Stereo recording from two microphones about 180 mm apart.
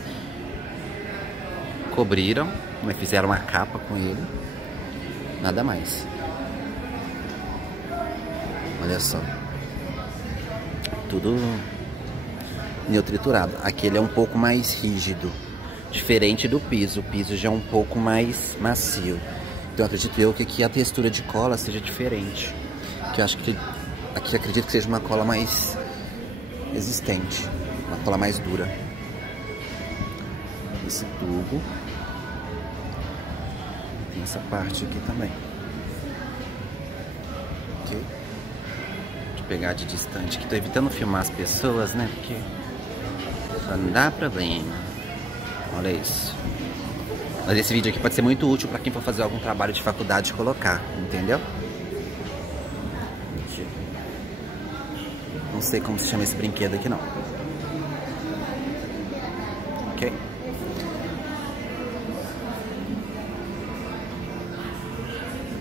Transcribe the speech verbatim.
Cobriram, mas fizeram uma capa com ele. Nada mais. Olha só. Tudo neotriturado. Aqui ele é um pouco mais rígido. Diferente do piso. O piso já é um pouco mais macio. Então acredito eu que aqui a textura de cola seja diferente. Que eu acho que aqui acredito que seja uma cola mais resistente. Uma cola mais dura. Esse tubo. Tem essa parte aqui também. Ok? Deixa eu pegar de distante, que tô evitando filmar as pessoas, né? Porque só não dá problema. Olha isso. Mas esse vídeo aqui pode ser muito útil para quem for fazer algum trabalho de faculdade colocar, entendeu? Não sei como se chama esse brinquedo aqui não. Ok?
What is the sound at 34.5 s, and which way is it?
A man's voice, 15° right (ahead or behind).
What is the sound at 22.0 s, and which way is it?
A man's voice, 10° right (ahead or behind).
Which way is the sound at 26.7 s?
15° right (ahead or behind).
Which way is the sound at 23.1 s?
25° right (ahead or behind).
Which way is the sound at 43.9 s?
5° right (ahead or behind).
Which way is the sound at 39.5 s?
5° right (ahead or behind).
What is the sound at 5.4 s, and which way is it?
Speech, 30° right (ahead or behind).